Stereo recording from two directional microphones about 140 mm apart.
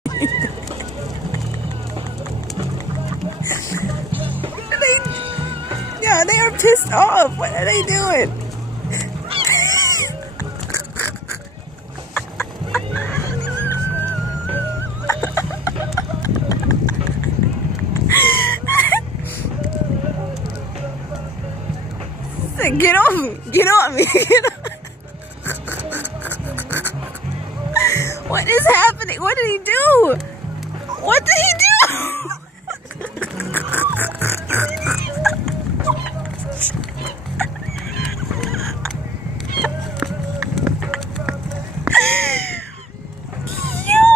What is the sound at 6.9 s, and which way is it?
Speech, 15° left (ahead or behind).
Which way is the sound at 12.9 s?
15° left (ahead or behind).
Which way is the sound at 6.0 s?
20° left (ahead or behind).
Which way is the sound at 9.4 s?
20° left (ahead or behind).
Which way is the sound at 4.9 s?
40° right (ahead or behind).